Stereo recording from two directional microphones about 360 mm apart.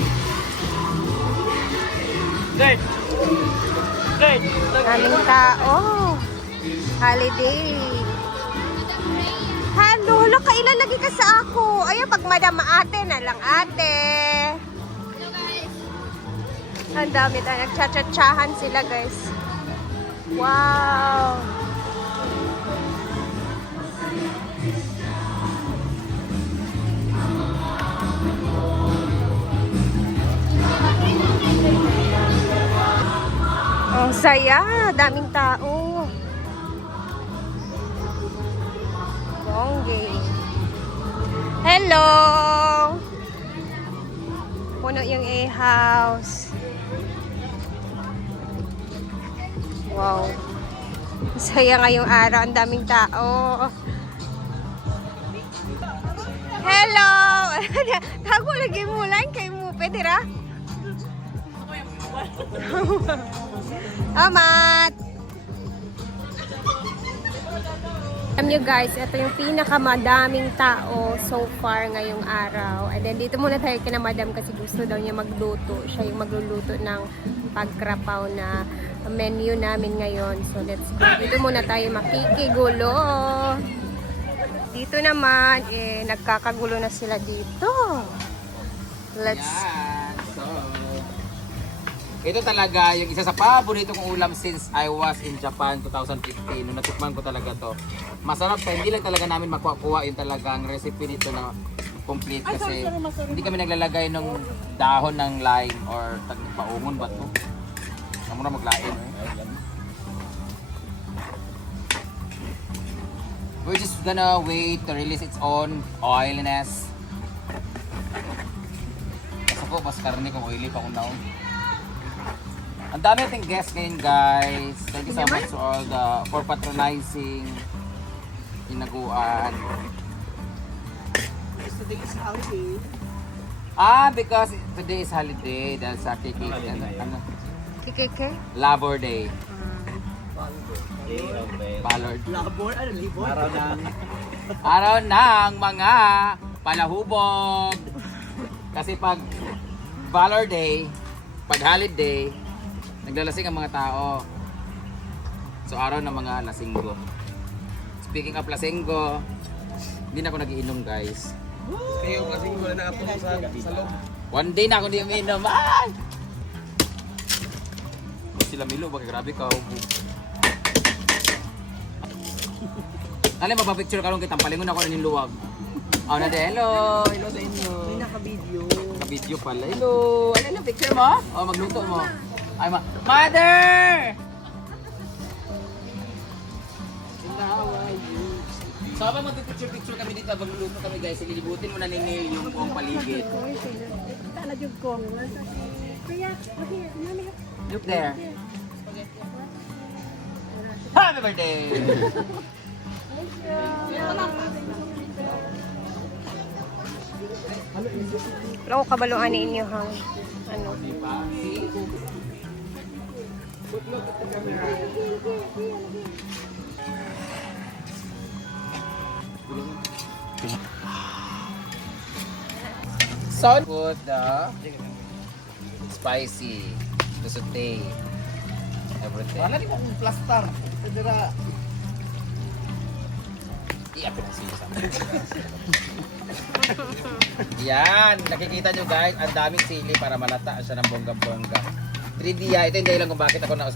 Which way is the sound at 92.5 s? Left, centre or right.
Left.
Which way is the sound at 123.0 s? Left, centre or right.
Centre.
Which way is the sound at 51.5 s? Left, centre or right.
Centre.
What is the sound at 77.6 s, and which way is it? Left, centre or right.
Speech, centre.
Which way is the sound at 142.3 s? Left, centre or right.
Centre.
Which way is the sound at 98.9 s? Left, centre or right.
Centre.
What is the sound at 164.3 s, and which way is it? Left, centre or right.
Speech, centre.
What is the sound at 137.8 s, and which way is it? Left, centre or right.
Speech, centre.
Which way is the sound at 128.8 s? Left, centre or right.
Centre.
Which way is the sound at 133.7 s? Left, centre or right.
Centre.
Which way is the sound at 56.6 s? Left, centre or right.
Centre.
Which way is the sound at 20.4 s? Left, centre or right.
Centre.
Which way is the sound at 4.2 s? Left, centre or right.
Left.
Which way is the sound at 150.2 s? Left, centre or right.
Centre.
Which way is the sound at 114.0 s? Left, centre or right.
Centre.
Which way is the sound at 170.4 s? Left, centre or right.
Centre.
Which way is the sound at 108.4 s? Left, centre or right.
Centre.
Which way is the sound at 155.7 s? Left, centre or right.
Centre.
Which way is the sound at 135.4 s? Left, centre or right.
Centre.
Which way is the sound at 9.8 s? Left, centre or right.
Left.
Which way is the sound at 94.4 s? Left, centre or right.
Centre.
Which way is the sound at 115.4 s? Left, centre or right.
Centre.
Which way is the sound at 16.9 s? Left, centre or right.
Centre.